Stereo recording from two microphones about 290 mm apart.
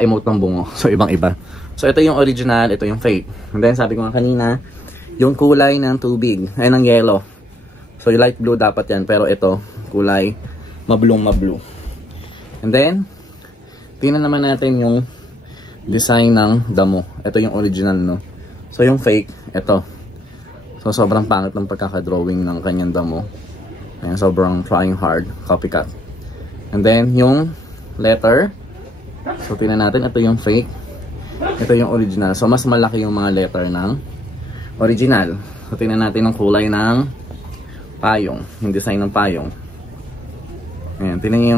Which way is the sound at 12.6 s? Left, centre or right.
Centre.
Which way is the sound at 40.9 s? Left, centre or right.
Centre.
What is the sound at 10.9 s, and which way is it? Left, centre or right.
A man's voice, left.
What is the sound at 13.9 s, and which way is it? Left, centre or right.
Speech, centre.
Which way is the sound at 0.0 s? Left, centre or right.
Centre.